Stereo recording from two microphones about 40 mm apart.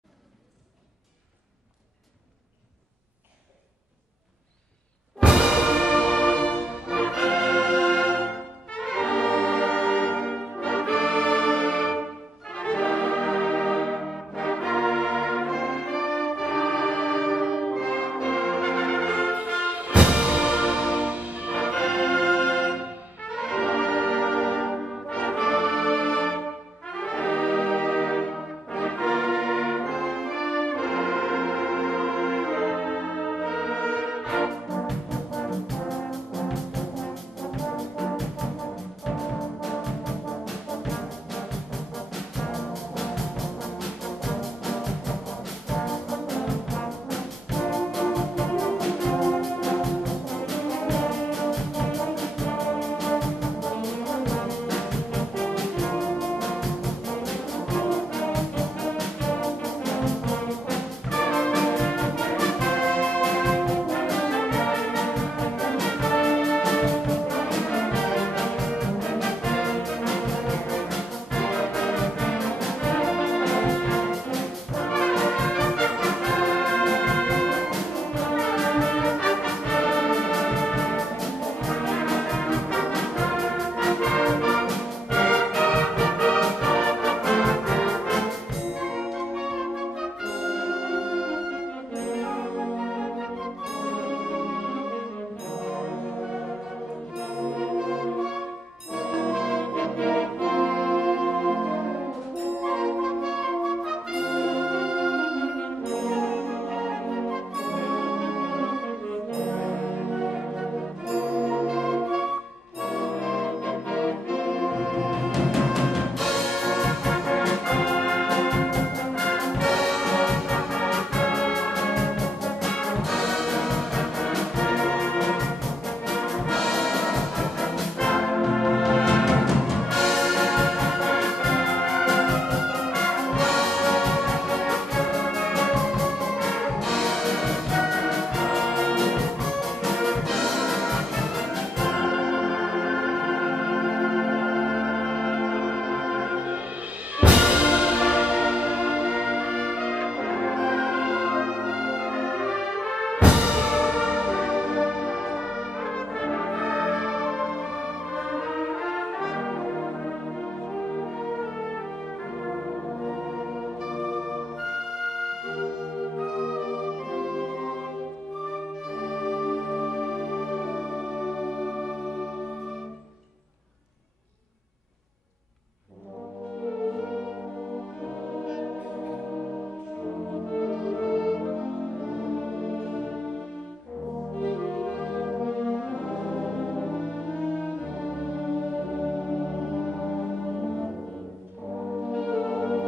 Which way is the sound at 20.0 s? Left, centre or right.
Right.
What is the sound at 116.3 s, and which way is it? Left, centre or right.
Music, centre.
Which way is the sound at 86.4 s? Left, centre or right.
Centre.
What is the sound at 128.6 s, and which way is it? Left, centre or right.
Orchestra, centre.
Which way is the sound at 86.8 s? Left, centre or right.
Centre.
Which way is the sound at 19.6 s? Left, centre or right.
Right.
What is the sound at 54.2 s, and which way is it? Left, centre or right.
Music, centre.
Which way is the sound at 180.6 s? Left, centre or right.
Centre.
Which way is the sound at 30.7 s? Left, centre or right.
Centre.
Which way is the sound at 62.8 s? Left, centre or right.
Left.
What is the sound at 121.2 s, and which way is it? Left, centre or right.
Music, centre.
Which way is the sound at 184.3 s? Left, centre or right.
Left.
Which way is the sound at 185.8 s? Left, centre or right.
Left.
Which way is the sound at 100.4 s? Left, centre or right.
Centre.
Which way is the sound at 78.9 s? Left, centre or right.
Centre.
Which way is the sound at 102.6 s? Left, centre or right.
Centre.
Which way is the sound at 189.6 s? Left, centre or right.
Centre.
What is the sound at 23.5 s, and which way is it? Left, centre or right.
Music, left.